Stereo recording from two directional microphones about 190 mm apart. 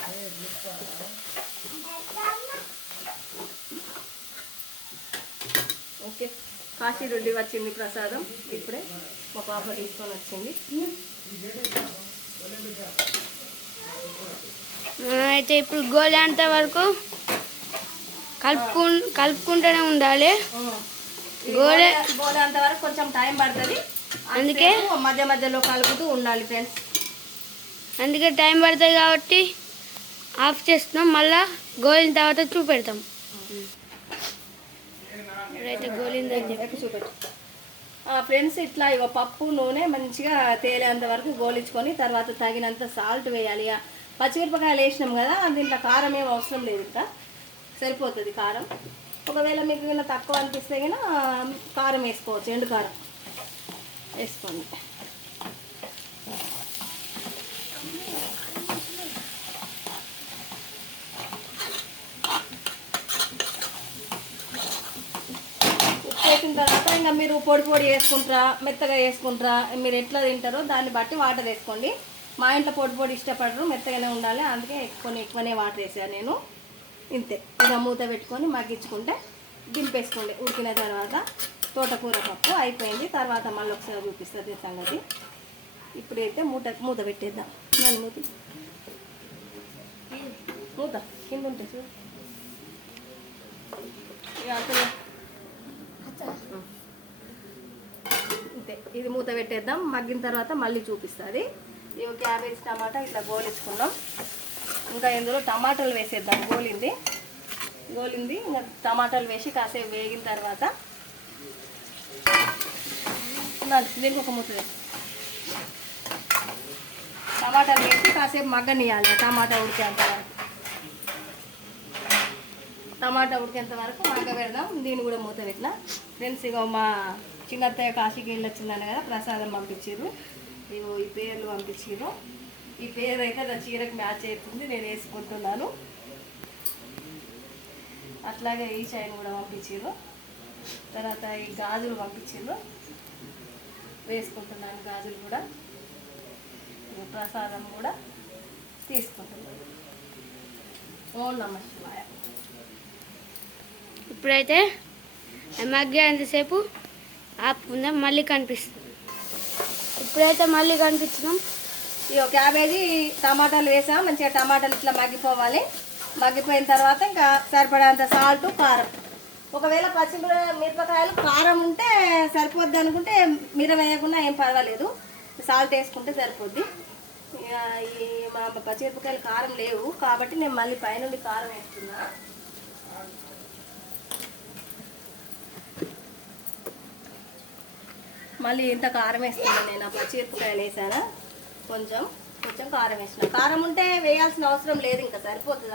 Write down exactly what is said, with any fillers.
Okay, Kashi నుండి వచ్చింది ప్రసాదం. ఇప్పుడే మా పాప తీసుకొని వచ్చింది. అయితే ఇప్పుడు గోలి అంత వరకు కలుపుకు కలుపుకుంటూనే ఉండాలి. గోలి గోలి అంత వరకు కొంచెం టైం పడుతుంది, అందుకే మధ్య మధ్యలో కలుపుతూ ఉండాలి ఫ్రెండ్స్. అందుకే టైం పడుతుంది కాబట్టి ఆఫ్ చేస్తున్నాం. మళ్ళా గోలిన తర్వాత చూపెడతాం. అయితే గోలిందని చెప్పి చూపెట్టు ఫ్రెండ్స్. ఇట్లా ఇక పప్పు నూనె మంచిగా తేలేంత వరకు గోలించుకొని తర్వాత తగినంత సాల్ట్ వేయాలి. పచ్చిమిరపకాయలు వేసినాం కదా, దీంట్లో కారం ఏం అవసరం లేదు, ఇంకా సరిపోతుంది కారం. ఒకవేళ మీకు ఇలా తక్కువ అనిపిస్తే కన్నా కారం వేసుకోవచ్చు, ఎండు కారం వేసుకోండి. ఉప్పు వేసిన తర్వాత ఇంకా మీరు పొడి పొడి వేసుకుంటారా మెత్తగా వేసుకుంటారా, మీరు ఎట్లా తింటారో దాన్ని బట్టి వాటర్ వేసుకోండి. మా ఇంట్లో పొడి పొడి ఇష్టపడరు, మెత్తగానే ఉండాలి, అందుకే ఎక్కువ ఎక్కువనే వాటర్ వేసాను నేను. ఇంతే, ఇక మూత పెట్టుకొని మగ్గించుకుంటే దింపేసుకోండి. ఉడికిన తర్వాత తోటకూర పప్పు అయిపోయింది. తర్వాత మళ్ళీ ఒకసారి చూపిస్తుంది సంగతి. ఇప్పుడైతే మూత మూత పెట్టేద్దాం. నన్ను మూత మూత కింద ఉంటుంది చూడు. అసలు ఇంతే, ఇది మూత పెట్టేద్దాం. మగ్గిన తర్వాత మళ్ళీ చూపిస్తుంది. ఇవి క్యాబేజ్ టమాటా ఇట్లా గోలించుకున్నాం. ఇంకా ఇందులో టమాటాలు వేసేద్దాం. గోలింది గోలింది ఇంకా టమాటాలు వేసి కాసేపు వేగిన తర్వాత దీనికి ఒక మూత వేసి టమాటాలు వేసి కాసేపు మగ్గనియాలి. టమాటా ఉడికేంత వరకు టమాటా ఉడికేంత వరకు మగ్గ పెడదాం. దీన్ని కూడా మూత పెట్టిన ఫ్రెండ్స్. ఇగో మా చిన్నత్తయ్య కాశీకి వెళ్ళి వచ్చిందని కదా, ప్రసాదం పంపించారు. ఇగో ఈ పేర్లు పంపించారు. ఈ పేరు అయితే నా చీరకు మ్యాచ్ అవుతుంది, నేను వేసుకుంటున్నాను. అట్లాగే ఈ చైన్ కూడా పంపించారు. తర్వాత ఈ గాజులు పంపించారు, వేసుకుంటున్నాను. గాజులు కూడా ప్రసాదం కూడా తీసుకుంటున్నాను. ఓం నమః శివాయ. ఇప్పుడైతే మగ్గేంతసేపు ఆపుకుందాం, మళ్ళీ కనిపిస్తుంది. ఇప్పుడైతే మళ్ళీ కనిపించినాం. ఇక క్యాబేజీ టమాటాలు వేసాం. మంచిగా టమాటాలు ఇట్లా మగ్గిపోవాలి. మగ్గిపోయిన తర్వాత ఇంకా సరిపడేంత సాల్ట్ కారం. ఒకవేళ పచ్చి మిరపకాయలు కారం ఉంటే సరిపోద్ది అనుకుంటే మిర వేయకుండా ఏం పర్వాలేదు, సాల్ట్ వేసుకుంటే సరిపోద్ది. ఇక ఈ మా పచ్చిమిరపకాయలు కారం లేవు కాబట్టి నేను మళ్ళీ పైనుండి కారం వేస్తున్నా. మళ్ళీ ఇంత కారం వేస్తున్నాను నేను. ఆ పచ్చిమిరపకాయలు వేసానా, కొంచెం కొంచెం కారం వేసిన. కారం ఉంటే వేయాల్సిన అవసరం లేదు, ఇంకా సరిపోతుంది.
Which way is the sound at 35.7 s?
5° right (ahead or behind).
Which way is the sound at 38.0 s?
35° right (ahead or behind).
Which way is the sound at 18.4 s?
Centre (ahead or behind).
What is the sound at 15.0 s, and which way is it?
Speech, 5° right (ahead or behind).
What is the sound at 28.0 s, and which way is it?
Speech, 5° right (ahead or behind).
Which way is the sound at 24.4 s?
5° right (ahead or behind).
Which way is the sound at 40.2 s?
40° right (ahead or behind).